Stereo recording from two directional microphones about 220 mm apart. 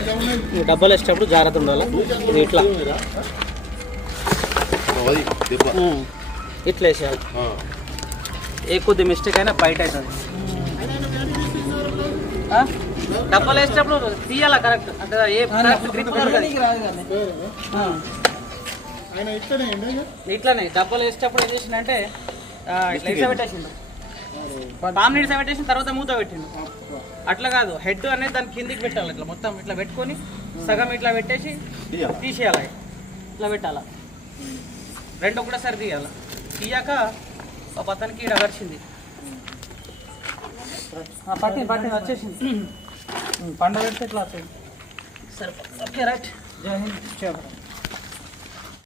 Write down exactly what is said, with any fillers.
డబ్బాలు వేసేటప్పుడు జాగ్రత్త ఉండాలి. ఇది ఇట్లా ఇట్లా వేసేయాలి. ఏ కొద్ది మిస్టేక్ అయినా బయట అవుతుంది. డబ్బాలు వేసేటప్పుడు తీయాలా కరెక్ట్ అంటే ఏ ఇట్లానే డబ్బాలు వేసేటప్పుడు ఏం చేసిందంటే ఇట్లా ఇట్లా పెట్టేసిండు, పామ్ నీడ్స్ పెట్టేసిన తర్వాత మూత పెట్టిండు. అట్లా కాదు, హెడ్ అనేది దాని కిందికి పెట్టాలి. ఇట్లా మొత్తం ఇట్లా పెట్టుకొని సగం ఇట్లా పెట్టేసి తీసేయాలి. ఇట్లా పెట్టాలా, రెండు ఒకటేసారి తీయాలి. తీయాక ఒక అతనికి ఈడ గడిచింది, పట్టింది పట్టింది వచ్చేసింది. పండ పెడితే ఇట్లా వస్తుంది. సరే రైట్. జై హింద్.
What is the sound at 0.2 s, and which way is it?
Speech, 30° left (ahead or behind).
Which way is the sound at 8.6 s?
Centre (ahead or behind).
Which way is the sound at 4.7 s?
5° left (ahead or behind).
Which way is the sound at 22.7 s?
5° left (ahead or behind).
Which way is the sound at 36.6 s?
5° right (ahead or behind).